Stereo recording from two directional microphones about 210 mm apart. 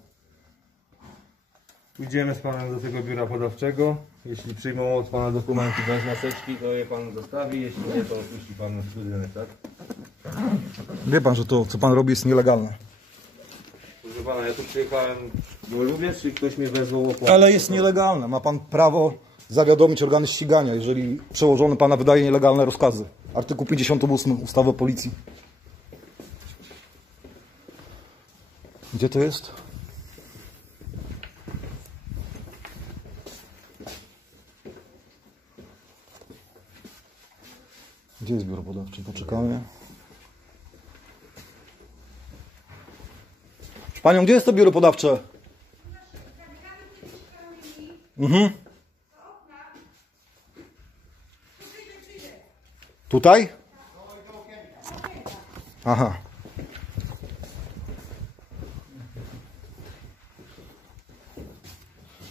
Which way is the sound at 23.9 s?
15° left (ahead or behind).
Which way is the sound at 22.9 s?
20° right (ahead or behind).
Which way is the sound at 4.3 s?
20° right (ahead or behind).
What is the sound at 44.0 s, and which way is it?
A man's voice, centre (ahead or behind).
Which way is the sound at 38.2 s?
20° right (ahead or behind).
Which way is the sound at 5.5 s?
Centre (ahead or behind).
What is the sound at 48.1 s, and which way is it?
A man's voice, 5° right (ahead or behind).